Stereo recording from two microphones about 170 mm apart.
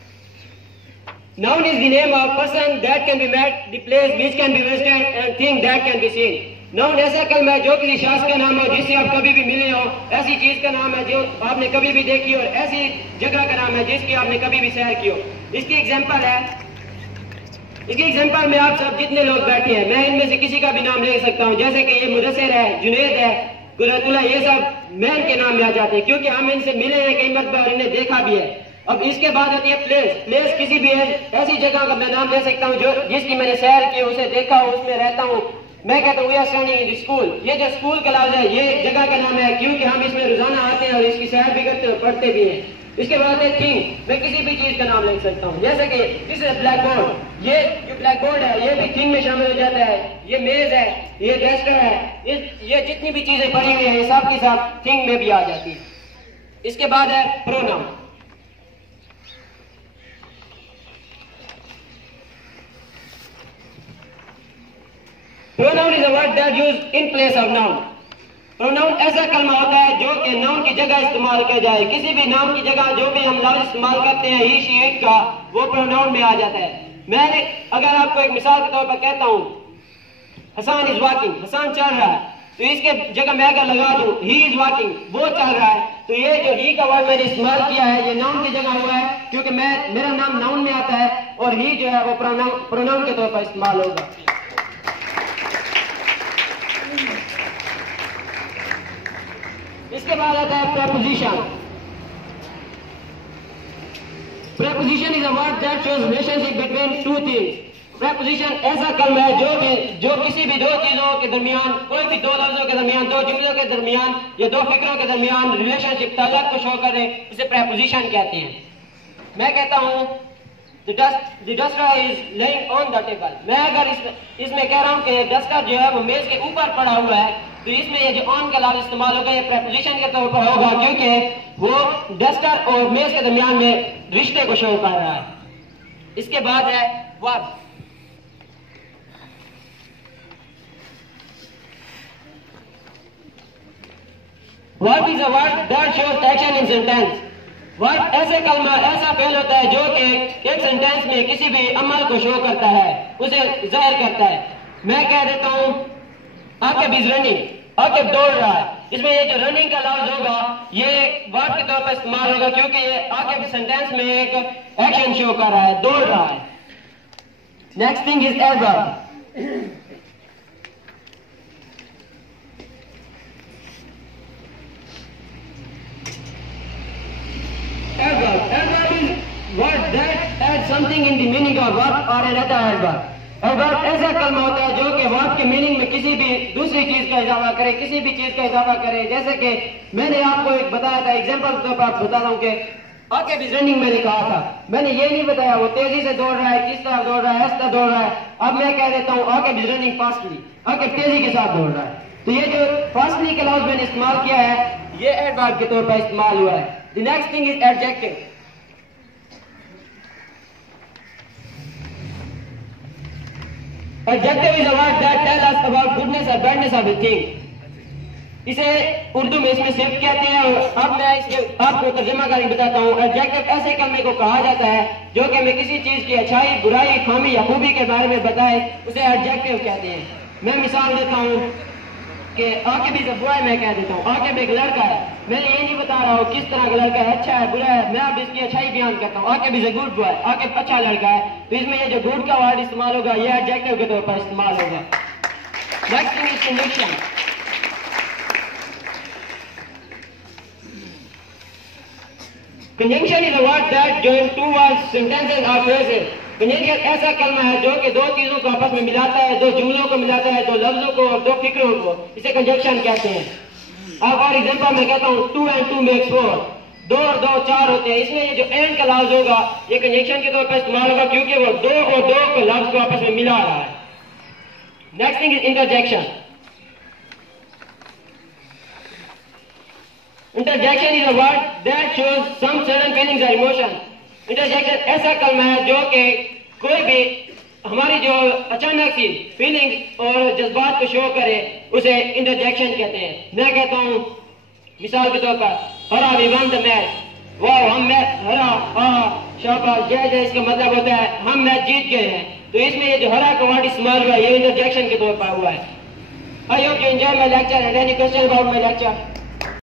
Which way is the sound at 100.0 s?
30° right (ahead or behind).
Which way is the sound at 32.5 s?
15° right (ahead or behind).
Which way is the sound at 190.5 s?
25° right (ahead or behind).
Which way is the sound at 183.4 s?
5° right (ahead or behind).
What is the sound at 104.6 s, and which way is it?
A man's voice, 25° right (ahead or behind).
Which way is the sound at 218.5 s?
35° right (ahead or behind).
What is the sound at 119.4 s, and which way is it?
A woman's voice, 30° right (ahead or behind).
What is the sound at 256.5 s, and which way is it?
A man's voice, 40° right (ahead or behind).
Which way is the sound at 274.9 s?
40° right (ahead or behind).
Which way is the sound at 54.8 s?
5° left (ahead or behind).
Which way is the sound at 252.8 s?
45° right (ahead or behind).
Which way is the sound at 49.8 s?
65° left (ahead or behind).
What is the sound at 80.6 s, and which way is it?
A man's voice, 40° right (ahead or behind).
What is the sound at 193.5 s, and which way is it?
A man's voice, 25° right (ahead or behind).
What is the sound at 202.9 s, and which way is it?
A man's voice, 25° right (ahead or behind).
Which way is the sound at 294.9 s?
40° right (ahead or behind).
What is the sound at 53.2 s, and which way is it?
A man's voice, 35° left (ahead or behind).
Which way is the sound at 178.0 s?
60° left (ahead or behind).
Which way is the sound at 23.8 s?
45° right (ahead or behind).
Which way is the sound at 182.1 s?
10° left (ahead or behind).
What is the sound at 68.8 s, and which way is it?
A man's voice, 45° right (ahead or behind).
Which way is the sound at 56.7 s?
35° right (ahead or behind).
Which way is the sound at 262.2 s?
40° right (ahead or behind).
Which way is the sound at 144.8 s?
30° right (ahead or behind).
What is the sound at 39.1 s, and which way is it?
A woman's voice, 50° left (ahead or behind).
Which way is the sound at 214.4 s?
35° right (ahead or behind).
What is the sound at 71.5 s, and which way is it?
A man's voice, 40° right (ahead or behind).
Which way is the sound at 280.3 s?
40° right (ahead or behind).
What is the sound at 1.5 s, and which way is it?
A woman's voice, 45° right (ahead or behind).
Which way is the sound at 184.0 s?
15° right (ahead or behind).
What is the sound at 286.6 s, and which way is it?
A man's voice, 45° right (ahead or behind).